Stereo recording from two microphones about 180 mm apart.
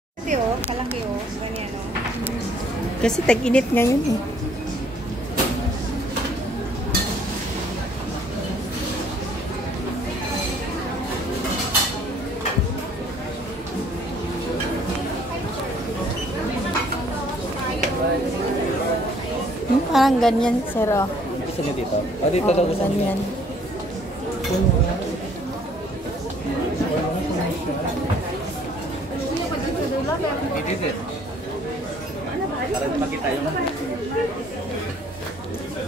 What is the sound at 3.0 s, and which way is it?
A woman's voice, 5° left (ahead or behind).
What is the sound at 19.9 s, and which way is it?
A woman's voice, centre (ahead or behind).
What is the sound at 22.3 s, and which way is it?
Speech, 40° left (ahead or behind).